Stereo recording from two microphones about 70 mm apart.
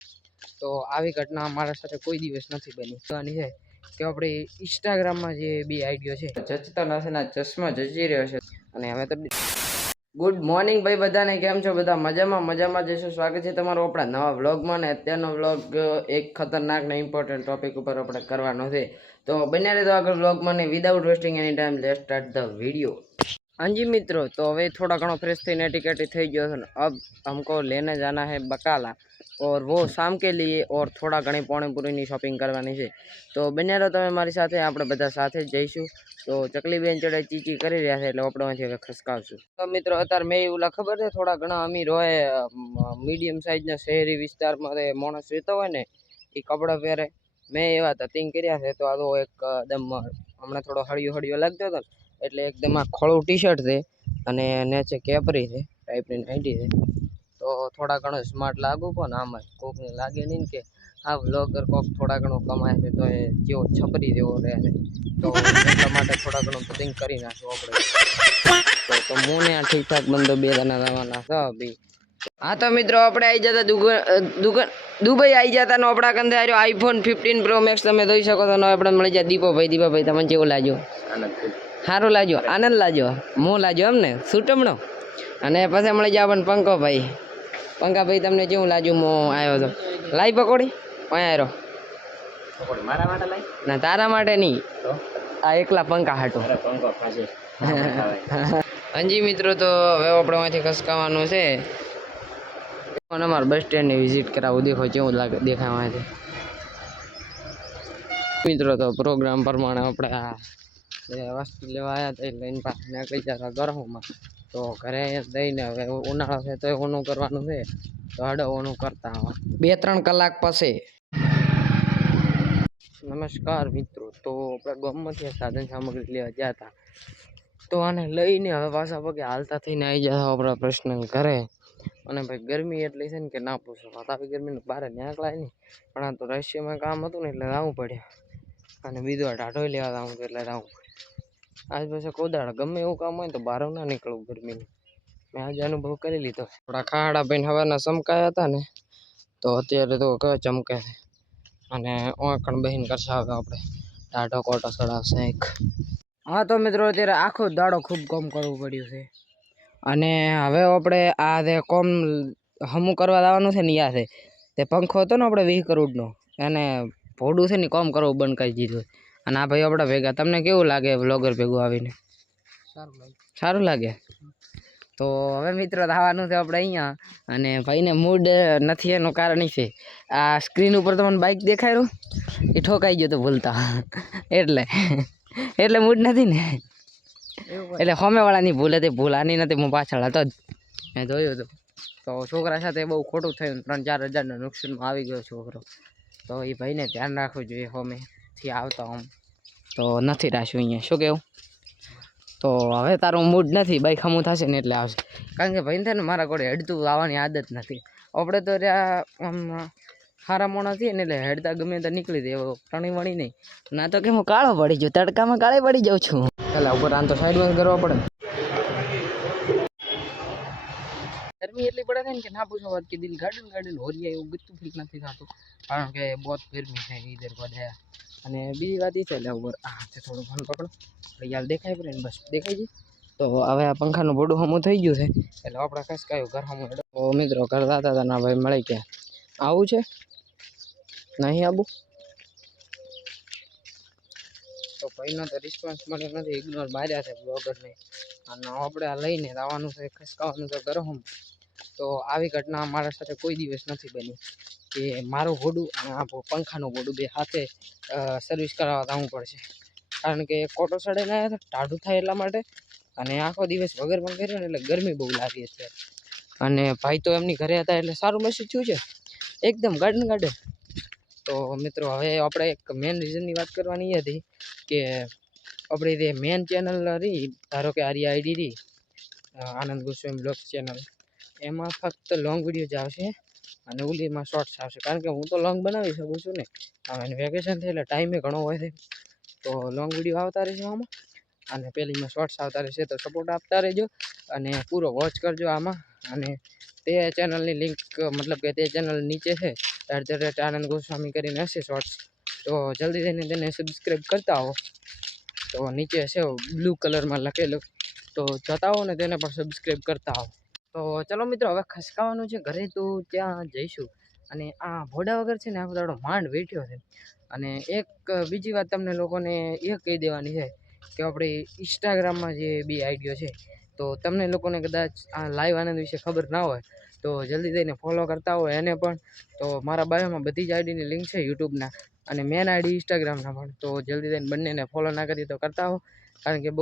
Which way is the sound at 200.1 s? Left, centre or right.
Right.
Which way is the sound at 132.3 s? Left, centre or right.
Left.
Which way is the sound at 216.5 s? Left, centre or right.
Left.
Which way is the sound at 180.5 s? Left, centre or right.
Left.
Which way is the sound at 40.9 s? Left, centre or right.
Left.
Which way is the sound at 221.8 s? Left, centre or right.
Left.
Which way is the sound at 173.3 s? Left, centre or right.
Centre.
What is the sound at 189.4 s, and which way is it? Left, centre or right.
Speech, centre.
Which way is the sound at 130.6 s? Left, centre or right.
Right.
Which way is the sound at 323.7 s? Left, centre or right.
Left.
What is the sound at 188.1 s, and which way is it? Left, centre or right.
Speech, centre.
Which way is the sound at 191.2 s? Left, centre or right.
Left.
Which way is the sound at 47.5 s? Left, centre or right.
Left.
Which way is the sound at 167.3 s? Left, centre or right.
Centre.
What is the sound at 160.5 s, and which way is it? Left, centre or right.
Speech, centre.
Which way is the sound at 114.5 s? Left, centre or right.
Centre.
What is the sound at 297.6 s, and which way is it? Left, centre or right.
Speech, centre.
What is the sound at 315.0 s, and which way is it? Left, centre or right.
Speech, centre.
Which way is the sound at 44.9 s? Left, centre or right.
Left.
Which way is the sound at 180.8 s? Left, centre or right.
Left.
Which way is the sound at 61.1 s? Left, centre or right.
Centre.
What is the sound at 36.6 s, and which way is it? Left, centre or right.
Speech, left.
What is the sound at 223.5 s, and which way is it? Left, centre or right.
Speech, left.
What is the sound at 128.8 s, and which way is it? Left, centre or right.
Speech, left.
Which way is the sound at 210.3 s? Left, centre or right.
Left.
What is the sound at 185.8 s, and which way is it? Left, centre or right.
Speech, centre.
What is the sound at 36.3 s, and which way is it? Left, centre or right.
Speech, left.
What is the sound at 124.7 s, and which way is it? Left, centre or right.
Speech, left.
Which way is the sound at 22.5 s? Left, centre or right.
Left.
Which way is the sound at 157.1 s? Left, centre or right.
Left.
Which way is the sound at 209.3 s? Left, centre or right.
Left.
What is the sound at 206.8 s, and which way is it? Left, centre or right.
Speech, left.